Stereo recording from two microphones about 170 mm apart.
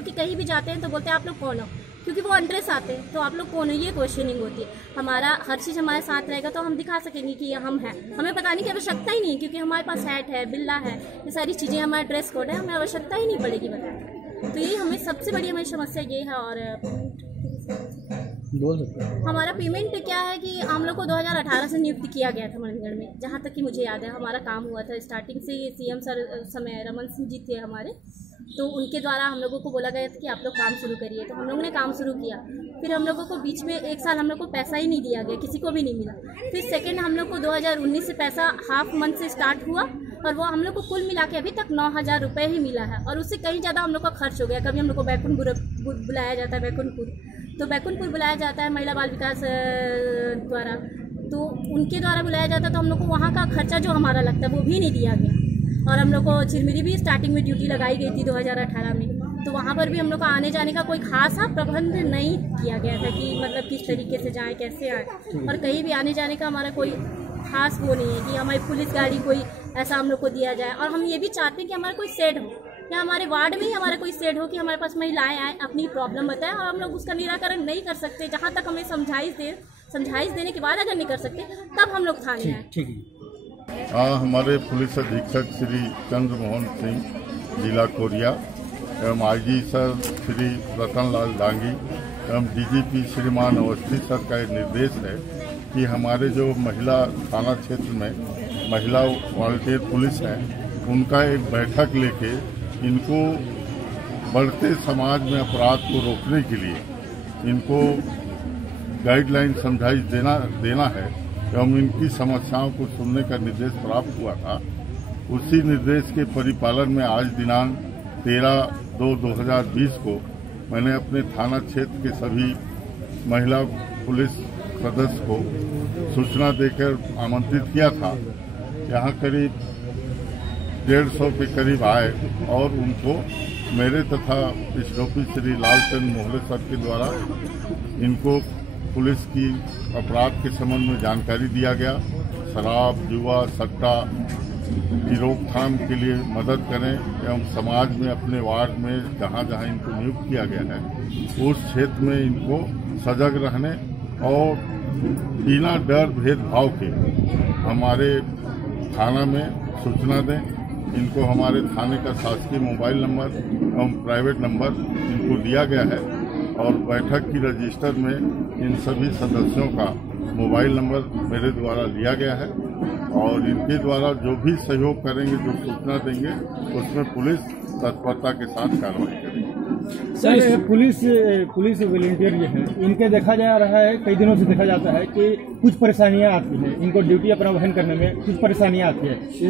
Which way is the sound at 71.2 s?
5° left (ahead or behind).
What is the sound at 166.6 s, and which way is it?
A man's voice, 5° left (ahead or behind).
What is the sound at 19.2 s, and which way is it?
A woman's voice, 10° left (ahead or behind).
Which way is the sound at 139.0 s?
10° left (ahead or behind).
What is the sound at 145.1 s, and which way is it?
A man's voice, 5° left (ahead or behind).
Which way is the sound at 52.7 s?
10° left (ahead or behind).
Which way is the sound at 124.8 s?
10° left (ahead or behind).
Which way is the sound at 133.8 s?
5° left (ahead or behind).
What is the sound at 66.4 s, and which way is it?
A woman's voice, 15° left (ahead or behind).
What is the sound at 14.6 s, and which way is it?
A woman's voice, 10° left (ahead or behind).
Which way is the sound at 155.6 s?
5° left (ahead or behind).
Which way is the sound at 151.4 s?
10° left (ahead or behind).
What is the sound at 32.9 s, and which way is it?
A woman's voice, centre (ahead or behind).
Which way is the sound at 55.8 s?
10° left (ahead or behind).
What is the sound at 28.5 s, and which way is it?
A woman's voice, 5° left (ahead or behind).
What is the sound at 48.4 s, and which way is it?
A woman's voice, 10° left (ahead or behind).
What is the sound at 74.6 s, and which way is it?
A woman's voice, 10° left (ahead or behind).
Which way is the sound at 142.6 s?
5° left (ahead or behind).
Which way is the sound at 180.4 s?
55° right (ahead or behind).